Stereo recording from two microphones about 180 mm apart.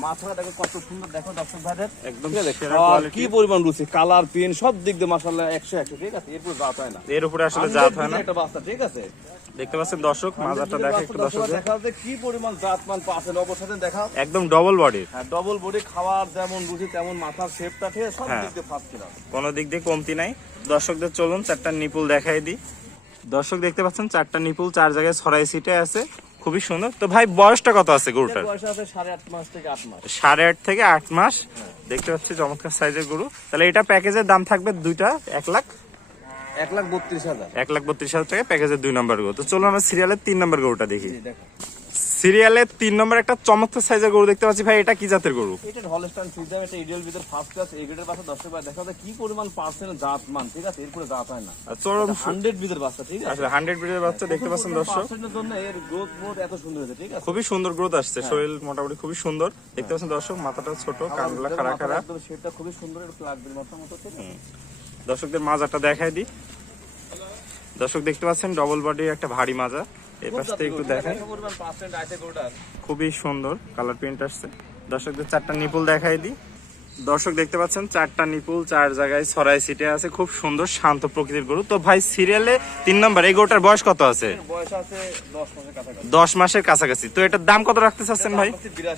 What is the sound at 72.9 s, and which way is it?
A man's voice, 15° left (ahead or behind).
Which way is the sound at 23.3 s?
20° left (ahead or behind).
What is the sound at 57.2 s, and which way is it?
Speech, 5° right (ahead or behind).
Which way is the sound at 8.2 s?
35° left (ahead or behind).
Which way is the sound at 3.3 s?
40° left (ahead or behind).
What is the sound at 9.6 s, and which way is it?
Speech, centre (ahead or behind).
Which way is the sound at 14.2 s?
5° left (ahead or behind).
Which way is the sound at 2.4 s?
Centre (ahead or behind).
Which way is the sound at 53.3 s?
5° right (ahead or behind).